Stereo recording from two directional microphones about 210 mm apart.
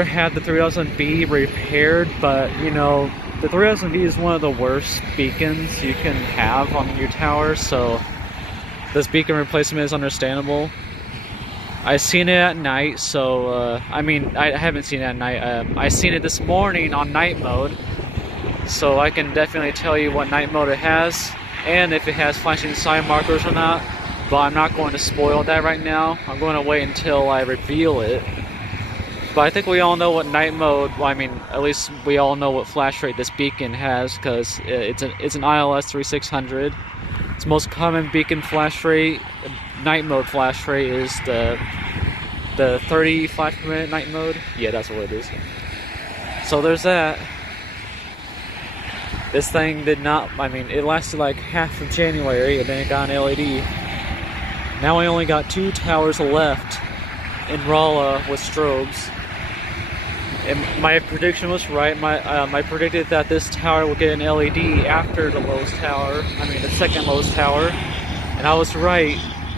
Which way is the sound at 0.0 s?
5° right (ahead or behind).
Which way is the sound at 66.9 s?
25° right (ahead or behind).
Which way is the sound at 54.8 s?
5° right (ahead or behind).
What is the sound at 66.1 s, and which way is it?
Speech, 50° right (ahead or behind).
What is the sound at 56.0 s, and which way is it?
Speech, 15° right (ahead or behind).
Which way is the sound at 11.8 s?
Centre (ahead or behind).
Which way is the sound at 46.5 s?
Centre (ahead or behind).